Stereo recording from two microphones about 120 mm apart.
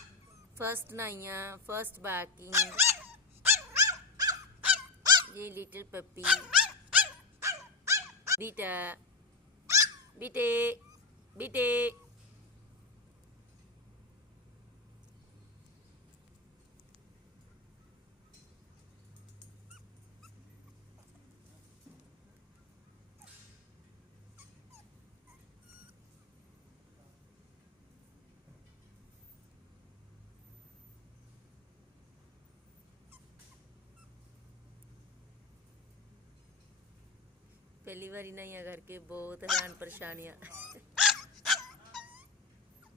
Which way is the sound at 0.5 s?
20° right (ahead or behind).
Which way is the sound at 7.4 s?
25° right (ahead or behind).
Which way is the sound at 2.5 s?
25° right (ahead or behind).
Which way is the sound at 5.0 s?
40° right (ahead or behind).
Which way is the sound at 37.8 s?
20° right (ahead or behind).